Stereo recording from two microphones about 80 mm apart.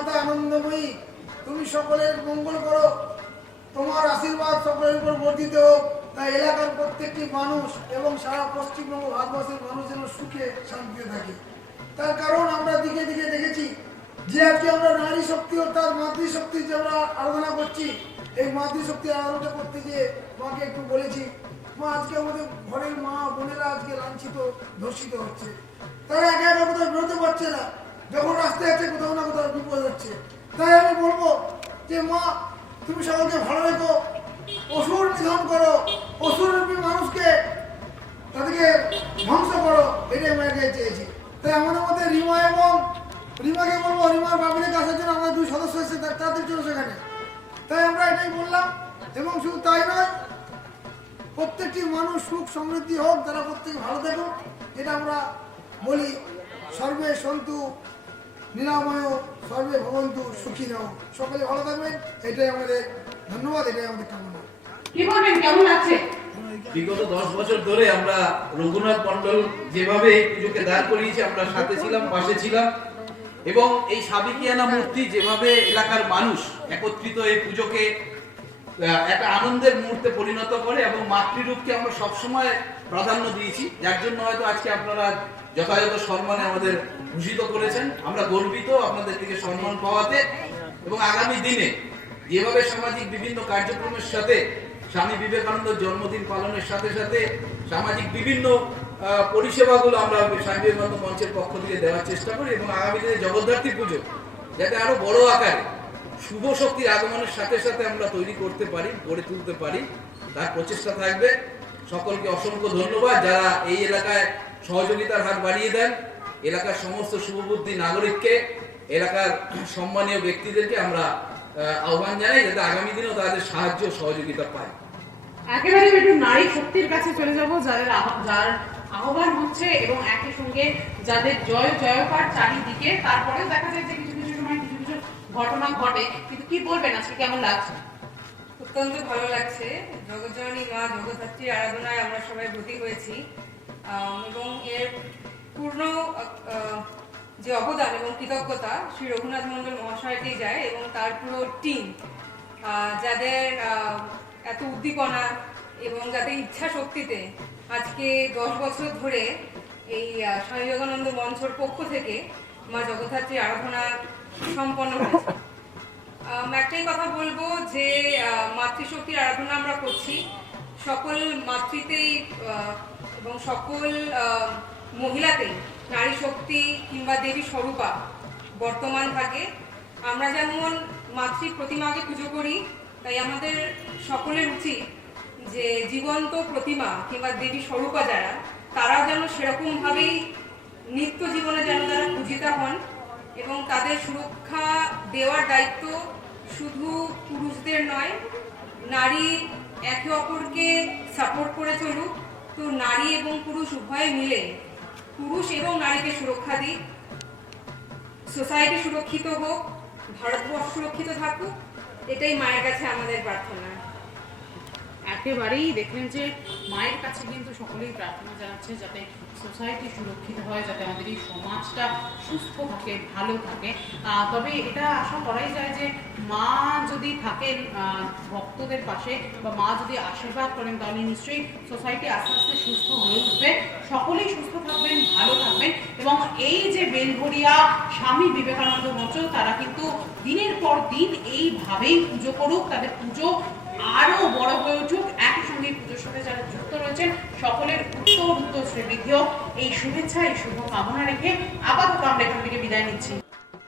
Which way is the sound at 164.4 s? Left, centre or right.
Right.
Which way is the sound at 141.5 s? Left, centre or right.
Centre.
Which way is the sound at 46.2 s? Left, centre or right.
Centre.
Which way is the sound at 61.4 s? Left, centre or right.
Centre.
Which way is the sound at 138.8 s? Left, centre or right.
Centre.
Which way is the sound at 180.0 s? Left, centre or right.
Centre.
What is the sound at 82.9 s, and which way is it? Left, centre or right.
A man's voice, right.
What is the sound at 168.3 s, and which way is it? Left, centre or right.
A woman's voice, centre.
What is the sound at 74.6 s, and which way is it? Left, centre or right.
A man's voice, centre.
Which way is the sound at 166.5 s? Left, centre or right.
Centre.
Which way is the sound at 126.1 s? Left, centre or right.
Centre.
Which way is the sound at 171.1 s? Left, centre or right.
Centre.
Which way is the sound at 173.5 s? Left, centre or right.
Centre.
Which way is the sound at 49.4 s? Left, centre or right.
Centre.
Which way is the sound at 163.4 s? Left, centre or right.
Centre.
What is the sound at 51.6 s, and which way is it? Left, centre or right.
Speech, centre.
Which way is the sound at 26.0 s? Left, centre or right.
Centre.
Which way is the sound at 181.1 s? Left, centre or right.
Centre.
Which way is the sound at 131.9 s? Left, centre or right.
Centre.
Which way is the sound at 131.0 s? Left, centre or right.
Centre.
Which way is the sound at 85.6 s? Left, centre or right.
Centre.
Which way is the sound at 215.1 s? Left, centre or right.
Right.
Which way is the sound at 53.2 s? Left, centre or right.
Centre.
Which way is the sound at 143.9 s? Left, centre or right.
Centre.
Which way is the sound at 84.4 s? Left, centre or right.
Right.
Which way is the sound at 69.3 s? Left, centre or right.
Centre.